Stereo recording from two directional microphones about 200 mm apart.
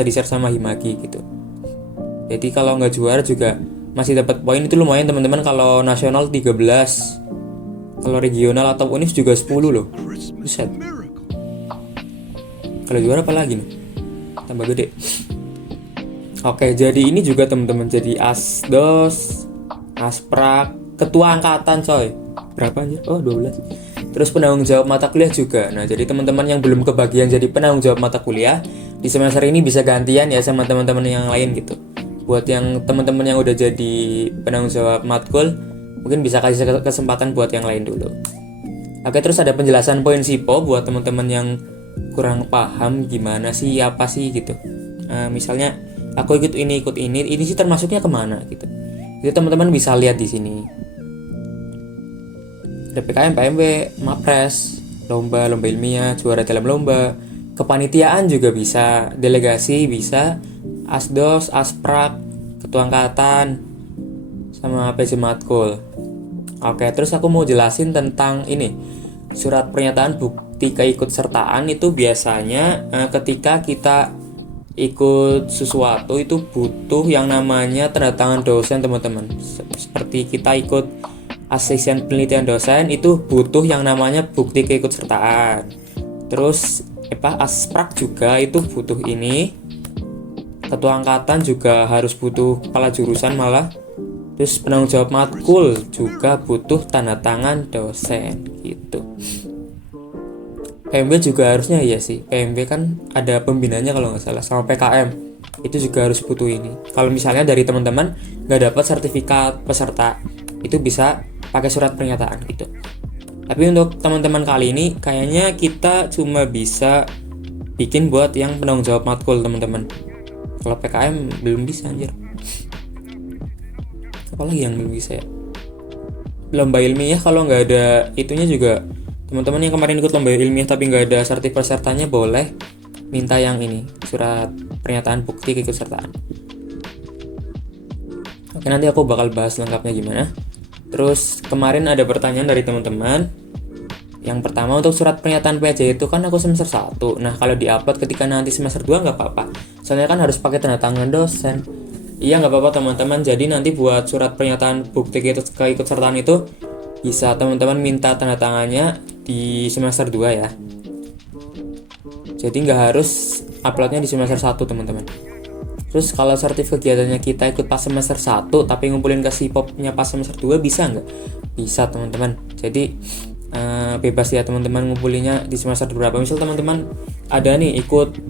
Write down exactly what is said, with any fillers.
di-share sama Himagi gitu. Jadi kalau nggak juara juga masih dapat poin, itu lumayan teman-teman. Kalau nasional tiga belas, kalau regional atau univ juga sepuluh loh. Buset. Kalau juara apa lagi nih? Tambah gede. Oke, jadi ini juga teman-teman, jadi Asdos, Asprak, ketua angkatan coy. Berapa aja? Oh, dua belas. Terus penanggung jawab mata kuliah juga. Nah, jadi teman-teman yang belum kebagian jadi penanggung jawab mata kuliah di semester ini bisa gantian ya sama teman-teman yang lain gitu. Buat yang teman-teman yang udah jadi penanggung jawab matkul, mungkin bisa kasih kesempatan buat yang lain dulu. Oke, terus ada penjelasan poin SIPO buat teman-teman yang kurang paham gimana sih, apa sih gitu. Nah, misalnya aku ikut ini, ikut ini, ini sih termasuknya kemana gitu. Jadi teman-teman bisa lihat di sini. Ada P K M, P M W, Mapres, lomba, lomba ilmiah, juara dalam lomba, kepanitiaan juga bisa, delegasi bisa, Asdos, Asprak, ketua angkatan, sama P J matkul. Oke, terus aku mau jelasin tentang ini. Surat pernyataan bukti keikutsertaan itu biasanya eh, ketika kita ikut sesuatu itu butuh yang namanya tanda tangan dosen teman-teman. Seperti kita ikut asisten penelitian dosen itu butuh yang namanya bukti keikutsertaan. Terus apa Asprak juga itu butuh ini. Ketua angkatan juga harus butuh kepala jurusan malah. Terus penanggung jawab matkul juga butuh tanda tangan dosen gitu. P M B juga harusnya iya sih. P M B kan ada pembinanya kalau nggak salah, sama P K M itu juga harus butuh ini. Kalau misalnya dari teman-teman nggak dapat sertifikat peserta, itu bisa pakai surat pernyataan gitu. Tapi untuk teman-teman kali ini kayaknya kita cuma bisa bikin buat yang penanggung jawab matkul teman-teman. Kalau P K M belum bisa anjir. Apalagi yang belum bisa ya? Lomba ilmiah kalau nggak ada itunya juga, teman-teman yang kemarin ikut lomba ilmiah tapi nggak ada sertifikat pesertanya boleh minta yang ini, surat pernyataan bukti keikutsertaan. Oke, nanti aku bakal bahas lengkapnya gimana. Terus kemarin ada pertanyaan dari teman-teman. Yang pertama untuk surat pernyataan P J itu kan aku semester satu. Nah kalau diupload ketika nanti semester dua nggak apa-apa. Soalnya kan harus pakai tanda tangan dosen. Iya nggak apa-apa teman-teman. Jadi nanti buat surat pernyataan bukti keikutsertaan itu bisa teman-teman minta tanda tangannya di semester dua ya. Jadi nggak harus uploadnya di semester satu teman-teman. Terus kalau sertifikat kegiatannya kita ikut pas semester satu tapi ngumpulin ke SIPOP-nya pas semester dua bisa nggak? Bisa teman-teman. Jadi uh, bebas ya teman-teman ngumpulinnya di semester berapa. Misal teman-teman ada nih ikut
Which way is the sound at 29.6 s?
25° right (ahead or behind).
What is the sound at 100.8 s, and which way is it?
Speech, 25° right (ahead or behind).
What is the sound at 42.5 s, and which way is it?
Speech, 25° right (ahead or behind).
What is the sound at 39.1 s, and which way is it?
Speech, 25° right (ahead or behind).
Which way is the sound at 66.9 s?
25° right (ahead or behind).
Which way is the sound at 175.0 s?
50° right (ahead or behind).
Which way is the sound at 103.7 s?
25° right (ahead or behind).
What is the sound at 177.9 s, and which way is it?
Speech, 30° right (ahead or behind).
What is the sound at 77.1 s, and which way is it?
Speech, 30° right (ahead or behind).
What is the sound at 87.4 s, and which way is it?
Speech, 30° right (ahead or behind).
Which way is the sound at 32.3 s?
25° right (ahead or behind).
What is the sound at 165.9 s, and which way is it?
Speech, 25° right (ahead or behind).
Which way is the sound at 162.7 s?
25° right (ahead or behind).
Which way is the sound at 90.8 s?
30° right (ahead or behind).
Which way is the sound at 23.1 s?
30° right (ahead or behind).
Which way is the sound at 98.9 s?
25° right (ahead or behind).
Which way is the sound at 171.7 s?
25° right (ahead or behind).